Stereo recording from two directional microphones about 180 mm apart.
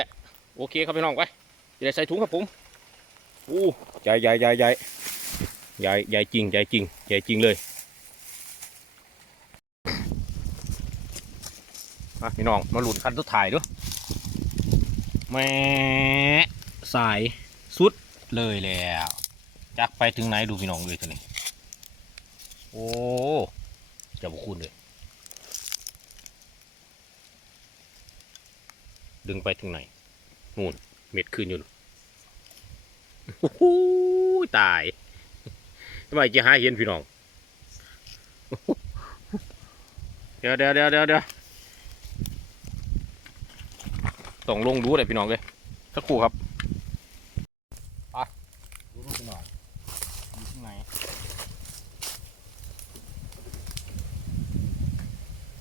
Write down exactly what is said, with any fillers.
โอเคครับพี่น้องไปจะได้ใส่ถุงครับผมอู้ใหญ่ใหญ่ใหญ่ใหญ่ใหญ่ใหญ่จริงใหญ่จริงใหญ่จริงเลยมาพี่น้องมาหลุดคันสุดท้ายด้วยแม่สายสุดเลยแล้วจักไปถึงไหนดูพี่น้องเลยตัวนี้โอ้จะบุคุณเลยดึงไปถึงไหนนู่นเม็ดขึ้นอยู่โอ้โหตายทำไมจะหาเห็นพี่น้องเดี๋ยวเดี๋ยวเดี๋ยวเดี๋ยวเดี๋ยวต้องลงดูเลยพี่น้องเลยสักครู่ครับไปดูดูพี่น้องอยู่ที่ไหน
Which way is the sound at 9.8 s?
10° right (ahead or behind).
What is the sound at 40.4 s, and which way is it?
Speech, 10° right (ahead or behind).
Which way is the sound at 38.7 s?
5° left (ahead or behind).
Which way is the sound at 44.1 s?
10° right (ahead or behind).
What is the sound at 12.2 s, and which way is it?
Speech, 10° right (ahead or behind).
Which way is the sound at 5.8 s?
15° right (ahead or behind).